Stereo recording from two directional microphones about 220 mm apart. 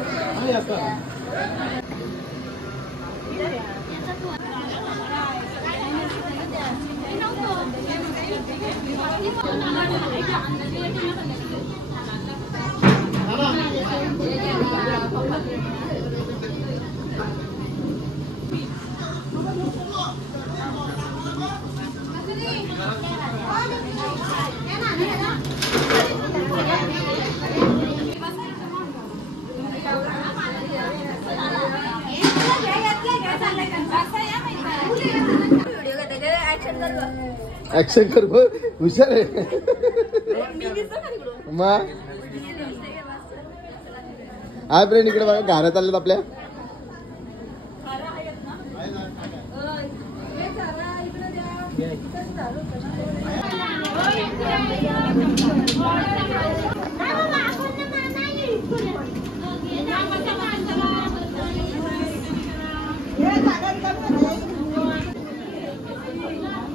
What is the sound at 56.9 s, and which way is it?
Children playing, centre (ahead or behind).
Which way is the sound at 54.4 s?
5° right (ahead or behind).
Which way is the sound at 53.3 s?
5° right (ahead or behind).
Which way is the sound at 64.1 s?
10° right (ahead or behind).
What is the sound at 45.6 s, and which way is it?
Speech, 20° left (ahead or behind).